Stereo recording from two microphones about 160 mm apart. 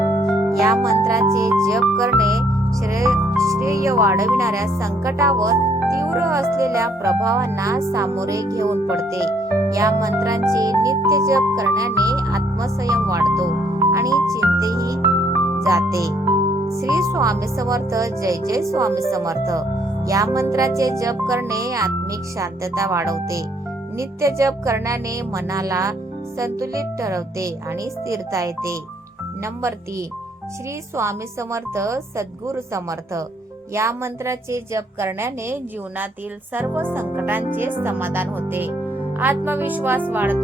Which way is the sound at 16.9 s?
20° right (ahead or behind).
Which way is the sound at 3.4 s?
20° right (ahead or behind).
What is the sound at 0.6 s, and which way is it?
Speech, 20° right (ahead or behind).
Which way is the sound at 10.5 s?
20° right (ahead or behind).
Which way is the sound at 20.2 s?
20° right (ahead or behind).